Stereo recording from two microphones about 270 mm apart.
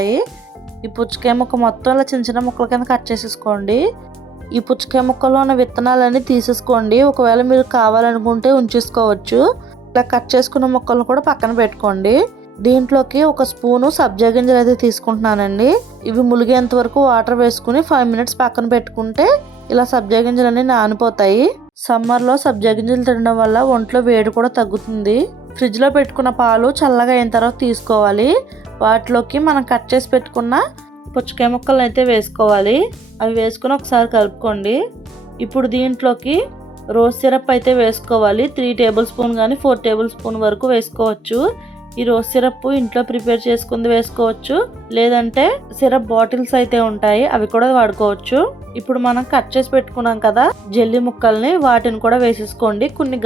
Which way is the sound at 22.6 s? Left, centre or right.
Centre.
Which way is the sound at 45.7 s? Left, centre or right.
Centre.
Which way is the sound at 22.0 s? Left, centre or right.
Centre.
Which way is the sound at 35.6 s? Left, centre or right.
Centre.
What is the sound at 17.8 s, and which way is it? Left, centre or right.
A woman's voice, centre.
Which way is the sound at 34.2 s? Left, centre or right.
Centre.